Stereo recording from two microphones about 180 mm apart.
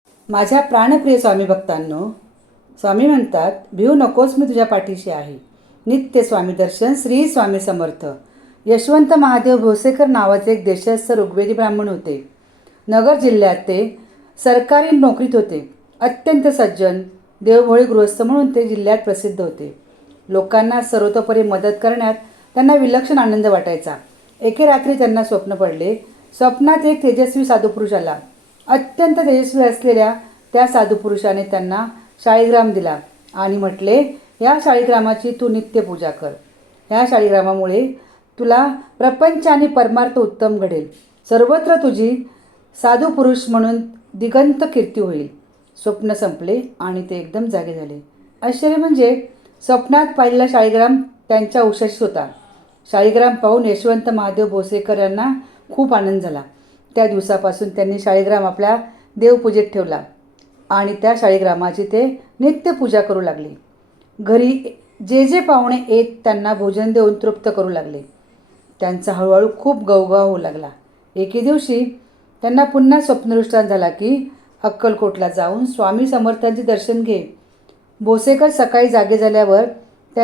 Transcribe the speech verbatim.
माझ्या प्राणप्रिय स्वामी भक्तांनो, स्वामी म्हणतात, भिवू नकोस, मी तुझ्या पाठीशी आहे. नित्य स्वामी दर्शन. श्री स्वामी समर्थ. यशवंत महादेव भोसेकर नावाचे एक देशस्थ ऋग्वेदी ब्राह्मण होते. नगर जिल्ह्यात ते सरकारी नोकरीत होते. अत्यंत सज्जन, देवभोळे गृहस्थ म्हणून ते जिल्ह्यात प्रसिद्ध होते. लोकांना सर्वतोपरी मदत करण्यात त्यांना विलक्षण आनंद वाटायचा. एके रात्री त्यांना स्वप्न पडले. स्वप्नात एक तेजस्वी साधुपुरुष आला. अत्यंत तेजस्वी असलेल्या त्या साधुपुरुषाने त्यांना शाळीग्राम दिला आणि म्हटले, या शाळीग्रामाची तू नित्य पूजा कर. ह्या शाळीग्रामामुळे तुला प्रपंच आणि परमार्थ उत्तम घडेल. सर्वत्र तुझी साधुपुरुष म्हणून दिगंत कीर्ती होईल. स्वप्न संपले आणि ते एकदम जागे झाले. आश्चर्य म्हणजे स्वप्नात पाहिलेला शाळीग्राम त्यांच्या उशाशीच होता. शाळीग्राम पाहून यशवंत महादेव भोसेकर यांना खूप आनंद झाला. त्या दिवसापासून त्यांनी शाळीग्राम आपल्या देवपूजेत ठेवला आणि त्या शाळीग्रामाची ते नित्य पूजा करू लागले. घरी जे जे पाहुणे येत त्यांना भोजन देऊन तृप्त करू लागले. त्यांचा हळूहळू खूप गवगवा होऊ लागला. एके दिवशी त्यांना पुन्हा स्वप्नदृष्टांत झाला की अक्कलकोटला जाऊन स्वामी समर्थांचे दर्शन घे. भोसेकर सकाळी जागे झाल्यावर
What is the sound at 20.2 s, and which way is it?
A woman's voice, 30° right (ahead or behind).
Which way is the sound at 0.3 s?
35° right (ahead or behind).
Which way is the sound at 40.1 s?
25° right (ahead or behind).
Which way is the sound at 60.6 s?
25° right (ahead or behind).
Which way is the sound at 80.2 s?
25° right (ahead or behind).